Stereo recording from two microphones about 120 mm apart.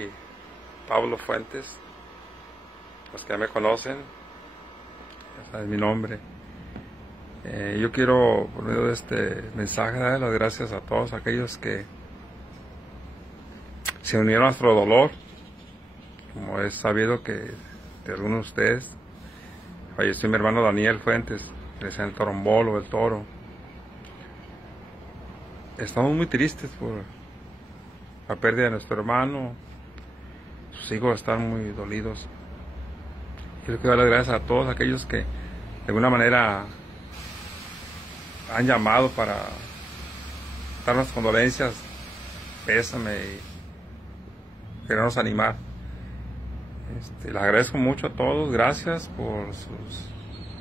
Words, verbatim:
Pablo Fuentes, los que me conocen, ya saben mi nombre. Eh, yo quiero, por medio de este mensaje, dar las gracias a todos aquellos que se unieron a nuestro dolor. Como es sabido que de algunos de ustedes falleció mi hermano Daniel Fuentes, que es el Torombolo, el Toro. Estamos muy tristes por la pérdida de nuestro hermano. Sus hijos están muy dolidos. Yo quiero dar las gracias a todos aquellos que de alguna manera han llamado para dar las condolencias, pésame y querernos animar. Este, les agradezco mucho a todos, gracias por sus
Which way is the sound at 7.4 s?
10° left (ahead or behind).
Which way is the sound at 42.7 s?
15° left (ahead or behind).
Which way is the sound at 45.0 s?
25° left (ahead or behind).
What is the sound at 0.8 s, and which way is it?
Speech, 10° left (ahead or behind).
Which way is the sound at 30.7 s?
15° left (ahead or behind).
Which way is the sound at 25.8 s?
15° left (ahead or behind).